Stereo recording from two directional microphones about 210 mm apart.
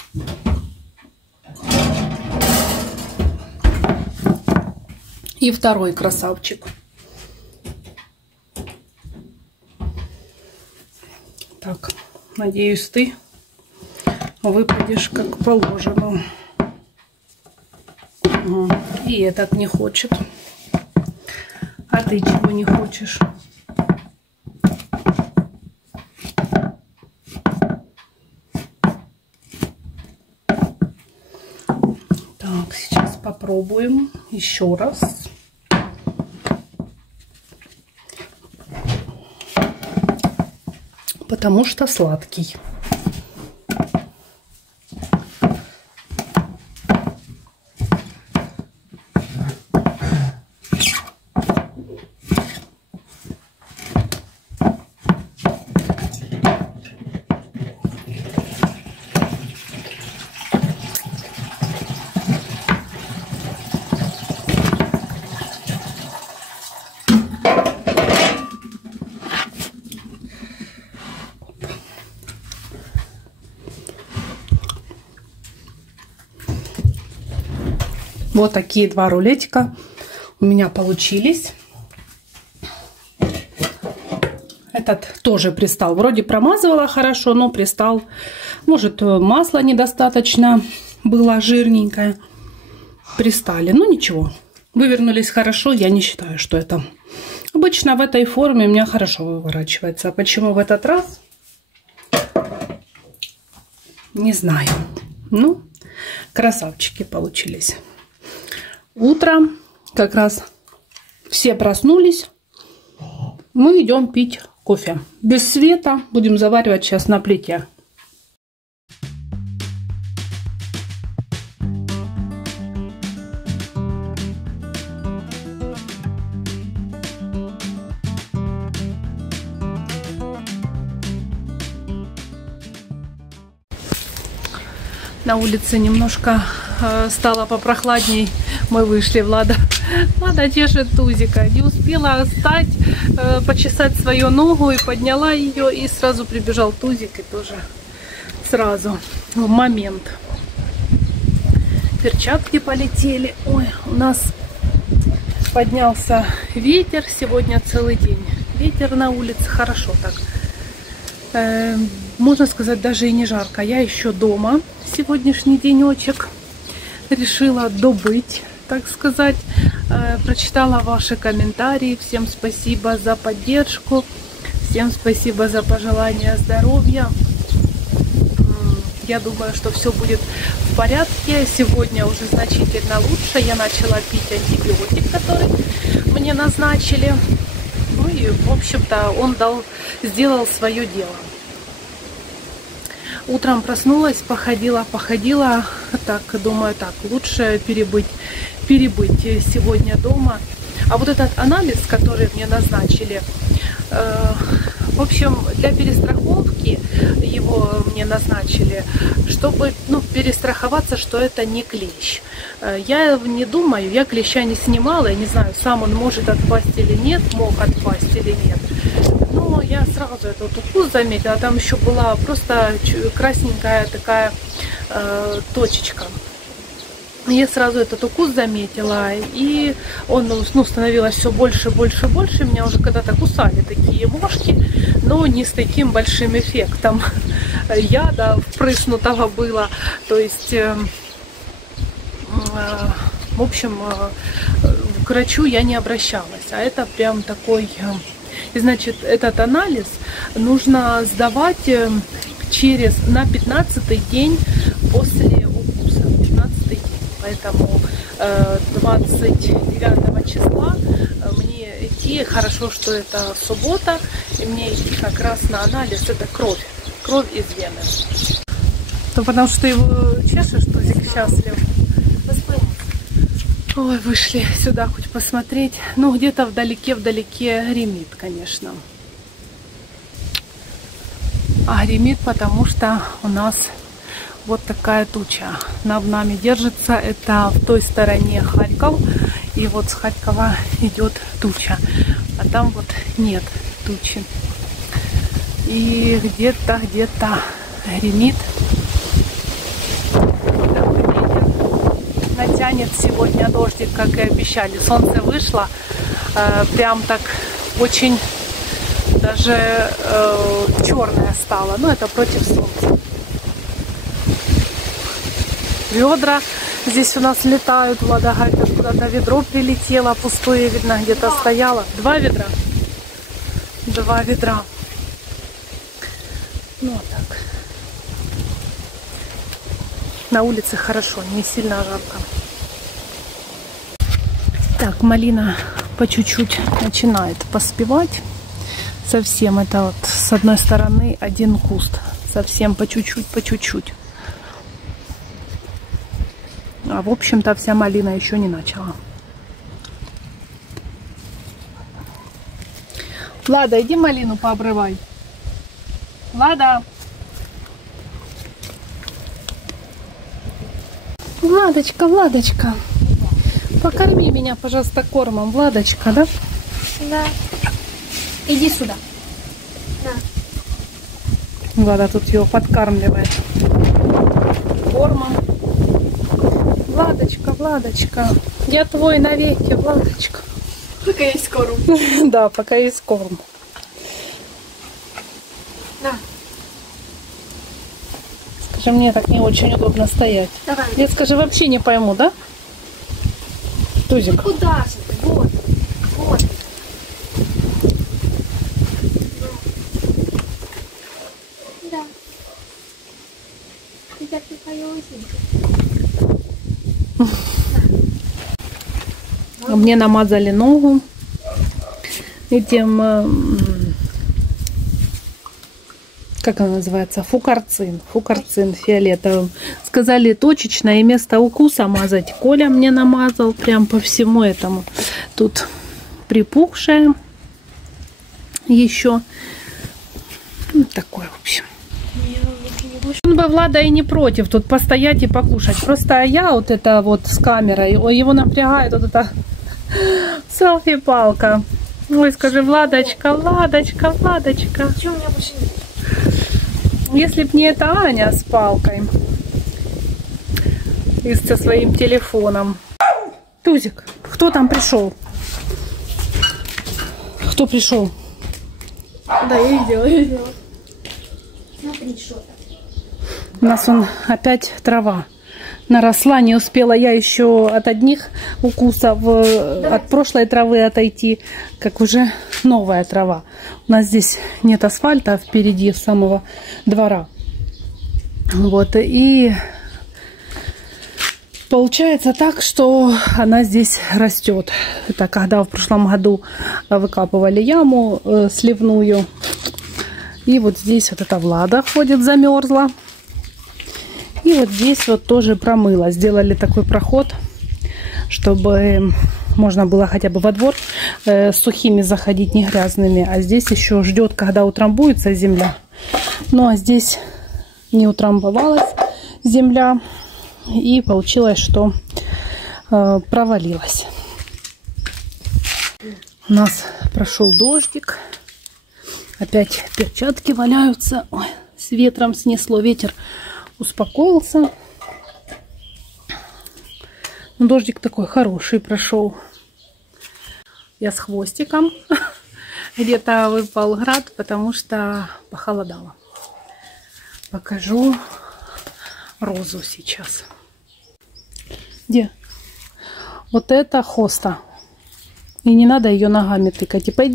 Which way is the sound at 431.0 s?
Centre (ahead or behind).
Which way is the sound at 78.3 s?
15° right (ahead or behind).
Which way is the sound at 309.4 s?
10° right (ahead or behind).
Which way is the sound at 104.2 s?
50° right (ahead or behind).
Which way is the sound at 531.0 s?
10° right (ahead or behind).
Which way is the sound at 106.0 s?
40° right (ahead or behind).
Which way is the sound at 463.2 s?
10° right (ahead or behind).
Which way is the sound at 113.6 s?
15° right (ahead or behind).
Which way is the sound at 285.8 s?
5° right (ahead or behind).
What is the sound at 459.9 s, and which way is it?
A woman's voice, 50° right (ahead or behind).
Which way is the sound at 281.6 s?
Centre (ahead or behind).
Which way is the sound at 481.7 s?
25° right (ahead or behind).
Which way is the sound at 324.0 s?
15° right (ahead or behind).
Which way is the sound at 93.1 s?
30° right (ahead or behind).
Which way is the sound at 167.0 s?
5° right (ahead or behind).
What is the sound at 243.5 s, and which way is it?
Speech, 5° right (ahead or behind).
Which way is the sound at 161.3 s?
10° right (ahead or behind).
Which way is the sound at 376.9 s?
15° right (ahead or behind).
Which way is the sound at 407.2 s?
20° right (ahead or behind).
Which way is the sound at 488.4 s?
20° right (ahead or behind).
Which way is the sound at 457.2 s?
25° right (ahead or behind).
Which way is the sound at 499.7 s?
15° right (ahead or behind).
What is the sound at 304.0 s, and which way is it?
Speech, 5° right (ahead or behind).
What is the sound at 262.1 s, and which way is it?
Speech, 5° right (ahead or behind).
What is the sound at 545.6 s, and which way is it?
Speech, 20° left (ahead or behind).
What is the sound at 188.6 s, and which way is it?
Speech, 5° right (ahead or behind).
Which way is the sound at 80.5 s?
45° right (ahead or behind).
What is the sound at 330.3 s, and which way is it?
Speech, 15° right (ahead or behind).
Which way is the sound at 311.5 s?
15° right (ahead or behind).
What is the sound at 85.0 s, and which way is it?
Speech, 50° right (ahead or behind).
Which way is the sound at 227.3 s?
5° right (ahead or behind).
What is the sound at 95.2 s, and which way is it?
Speech, 40° right (ahead or behind).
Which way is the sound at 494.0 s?
15° right (ahead or behind).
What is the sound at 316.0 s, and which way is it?
Speech, 10° right (ahead or behind).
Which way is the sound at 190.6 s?
5° right (ahead or behind).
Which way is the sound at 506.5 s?
15° right (ahead or behind).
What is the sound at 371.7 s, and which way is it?
Speech, 15° right (ahead or behind).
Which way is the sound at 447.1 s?
10° right (ahead or behind).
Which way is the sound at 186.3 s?
5° right (ahead or behind).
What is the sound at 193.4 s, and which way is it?
Speech, 5° right (ahead or behind).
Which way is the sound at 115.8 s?
30° right (ahead or behind).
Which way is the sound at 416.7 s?
5° right (ahead or behind).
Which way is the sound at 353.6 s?
15° right (ahead or behind).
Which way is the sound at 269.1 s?
10° right (ahead or behind).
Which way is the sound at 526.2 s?
10° right (ahead or behind).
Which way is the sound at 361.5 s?
20° right (ahead or behind).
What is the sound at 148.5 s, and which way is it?
Speech, 5° right (ahead or behind).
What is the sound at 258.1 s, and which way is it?
Speech, 5° right (ahead or behind).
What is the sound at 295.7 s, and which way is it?
Speech, 15° right (ahead or behind).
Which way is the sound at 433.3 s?
5° right (ahead or behind).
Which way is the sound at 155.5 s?
10° right (ahead or behind).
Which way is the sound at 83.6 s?
10° right (ahead or behind).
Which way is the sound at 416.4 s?
Centre (ahead or behind).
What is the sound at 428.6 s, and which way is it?
Speech, centre (ahead or behind).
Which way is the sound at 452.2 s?
10° right (ahead or behind).